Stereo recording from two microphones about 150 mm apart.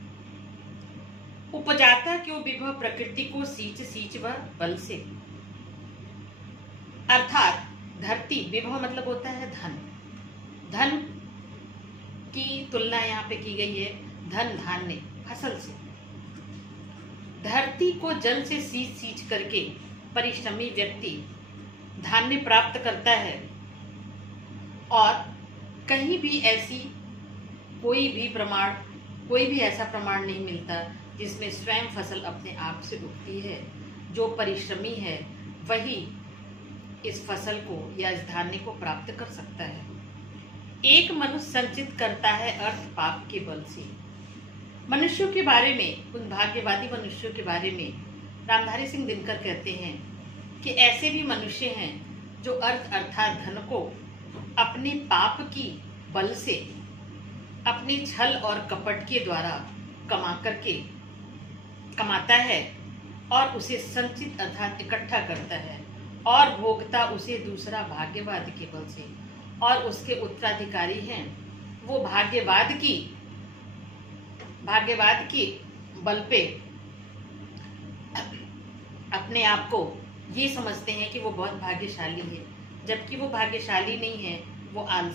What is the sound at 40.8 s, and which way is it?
A woman's voice, 15° left (ahead or behind).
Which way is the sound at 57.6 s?
15° left (ahead or behind).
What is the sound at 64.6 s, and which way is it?
A woman's voice, 20° left (ahead or behind).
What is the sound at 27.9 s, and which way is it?
A woman's voice, 15° left (ahead or behind).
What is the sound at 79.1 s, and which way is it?
A woman's voice, 15° left (ahead or behind).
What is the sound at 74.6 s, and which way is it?
A woman's voice, 20° left (ahead or behind).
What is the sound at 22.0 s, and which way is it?
A woman's voice, 15° left (ahead or behind).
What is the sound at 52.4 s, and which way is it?
A woman's voice, 20° left (ahead or behind).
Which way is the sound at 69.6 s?
20° left (ahead or behind).